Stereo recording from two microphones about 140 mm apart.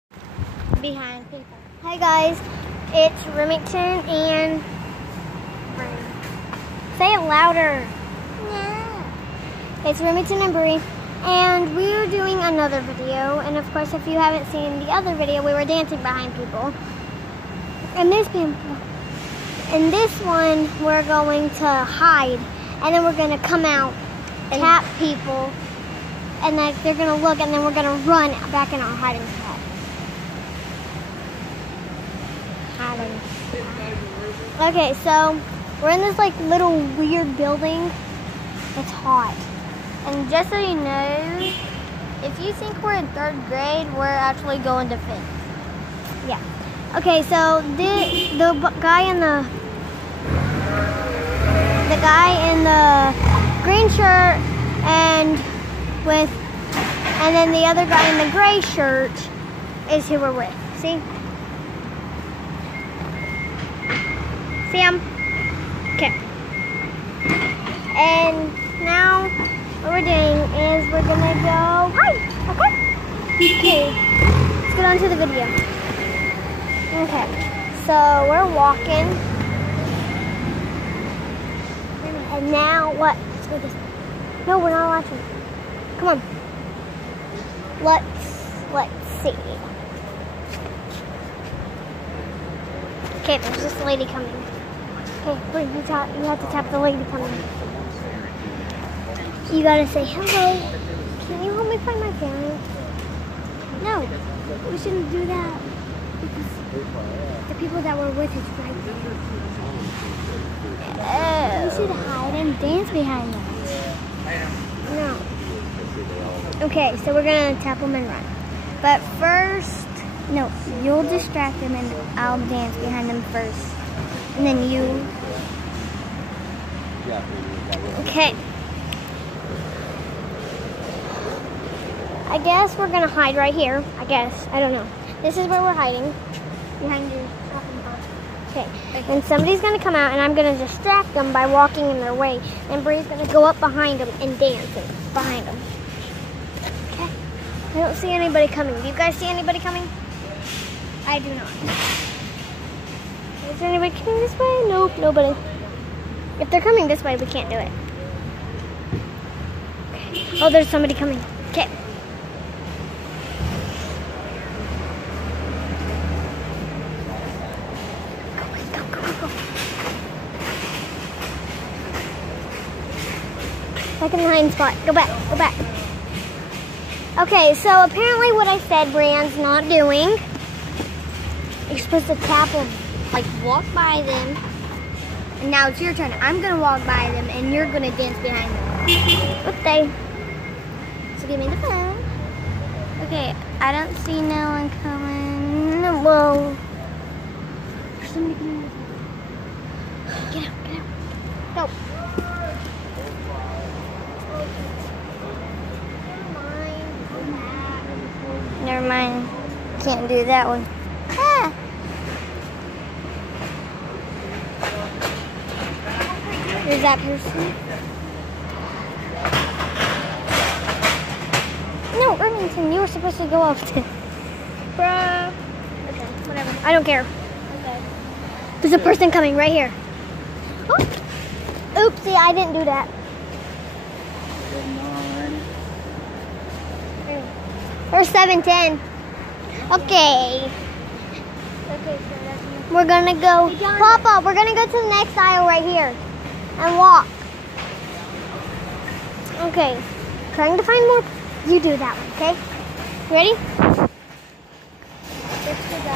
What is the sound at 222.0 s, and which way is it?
Speech, 30° right (ahead or behind).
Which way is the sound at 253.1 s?
40° right (ahead or behind).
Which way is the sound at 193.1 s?
Centre (ahead or behind).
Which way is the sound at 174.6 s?
15° right (ahead or behind).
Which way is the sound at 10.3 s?
25° right (ahead or behind).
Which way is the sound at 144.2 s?
10° right (ahead or behind).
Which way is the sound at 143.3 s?
5° left (ahead or behind).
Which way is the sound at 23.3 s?
10° right (ahead or behind).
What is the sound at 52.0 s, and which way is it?
A child's voice, 5° right (ahead or behind).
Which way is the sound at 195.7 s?
20° left (ahead or behind).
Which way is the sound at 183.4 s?
35° right (ahead or behind).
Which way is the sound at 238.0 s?
55° right (ahead or behind).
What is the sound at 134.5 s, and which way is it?
Speech, 25° right (ahead or behind).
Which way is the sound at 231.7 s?
20° right (ahead or behind).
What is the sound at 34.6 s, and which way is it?
A child's voice, 15° right (ahead or behind).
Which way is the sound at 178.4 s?
30° right (ahead or behind).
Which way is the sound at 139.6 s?
5° right (ahead or behind).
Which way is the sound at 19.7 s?
10° right (ahead or behind).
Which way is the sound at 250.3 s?
20° right (ahead or behind).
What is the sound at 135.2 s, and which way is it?
Speech, 50° right (ahead or behind).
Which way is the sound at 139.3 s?
15° right (ahead or behind).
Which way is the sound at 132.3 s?
20° right (ahead or behind).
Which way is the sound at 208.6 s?
10° right (ahead or behind).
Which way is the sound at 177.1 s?
15° right (ahead or behind).